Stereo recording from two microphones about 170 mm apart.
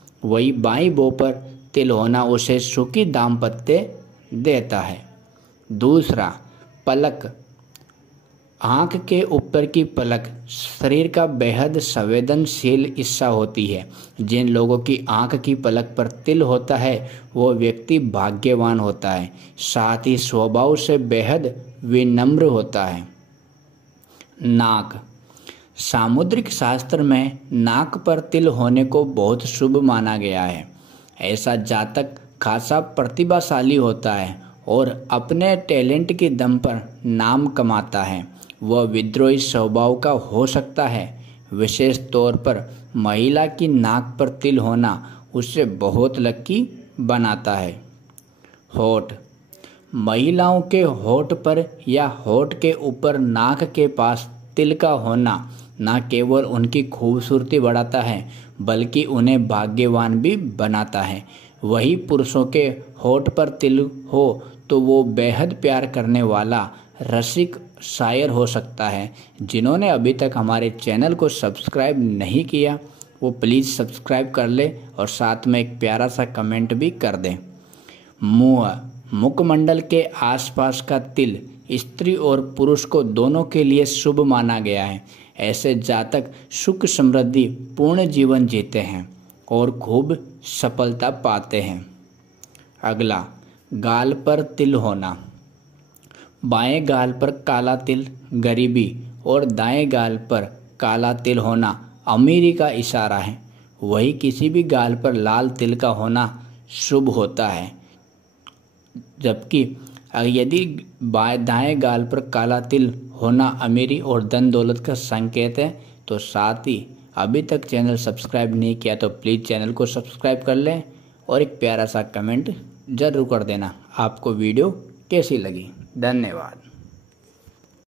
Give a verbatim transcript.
वही बाईं बो पर तिल होना उसे सुखी दाम्पत्य देता है। दूसरा, पलक। आँख के ऊपर की पलक शरीर का बेहद संवेदनशील हिस्सा होती है। जिन लोगों की आँख की पलक पर तिल होता है वो व्यक्ति भाग्यवान होता है, साथ ही स्वभाव से बेहद विनम्र होता है। नाक। सामुद्रिक शास्त्र में नाक पर तिल होने को बहुत शुभ माना गया है। ऐसा जातक खासा प्रतिभाशाली होता है और अपने टैलेंट के दम पर नाम कमाता है। वह विद्रोही स्वभाव का हो सकता है। विशेष तौर पर महिला की नाक पर तिल होना उसे बहुत लकी बनाता है। होठ। महिलाओं के होठ पर या होठ के ऊपर नाक के पास तिल का होना न केवल उनकी खूबसूरती बढ़ाता है बल्कि उन्हें भाग्यवान भी बनाता है। वही पुरुषों के होठ पर तिल हो तो वो बेहद प्यार करने वाला रसिक शायर हो सकता है। जिन्होंने अभी तक हमारे चैनल को सब्सक्राइब नहीं किया वो प्लीज़ सब्सक्राइब कर ले और साथ में एक प्यारा सा कमेंट भी कर दें। मुँह। मुखमंडल के आसपास का तिल स्त्री और पुरुष को दोनों के लिए शुभ माना गया है। ऐसे जातक सुख समृद्धि पूर्ण जीवन जीते हैं और खूब सफलता पाते हैं। अगला, गाल पर तिल होना। बाएं गाल पर काला तिल गरीबी और दाएं गाल पर काला तिल होना अमीरी का इशारा है। वही किसी भी गाल पर लाल तिल का होना शुभ होता है, जबकि यदि बाएं दाएं गाल पर काला तिल होना अमीरी और धन दौलत का संकेत है। तो साथ ही अभी तक चैनल सब्सक्राइब नहीं किया तो प्लीज़ चैनल को सब्सक्राइब कर लें और एक प्यारा सा कमेंट ज़रूर कर देना। आपको वीडियो कैसी लगी? धन्यवाद।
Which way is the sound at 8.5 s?
40° right (ahead or behind).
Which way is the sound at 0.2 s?
40° right (ahead or behind).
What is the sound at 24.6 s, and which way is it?
A man's voice, 40° right (ahead or behind).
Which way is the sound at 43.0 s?
40° right (ahead or behind).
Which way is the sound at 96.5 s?
40° right (ahead or behind).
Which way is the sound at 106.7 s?
35° right (ahead or behind).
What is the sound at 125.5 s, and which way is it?
Speech, 15° right (ahead or behind).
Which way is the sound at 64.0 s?
35° right (ahead or behind).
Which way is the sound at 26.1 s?
40° right (ahead or behind).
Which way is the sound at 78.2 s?
30° right (ahead or behind).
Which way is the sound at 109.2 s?
40° right (ahead or behind).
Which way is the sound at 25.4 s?
35° right (ahead or behind).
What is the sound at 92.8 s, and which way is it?
A man's voice, 40° right (ahead or behind).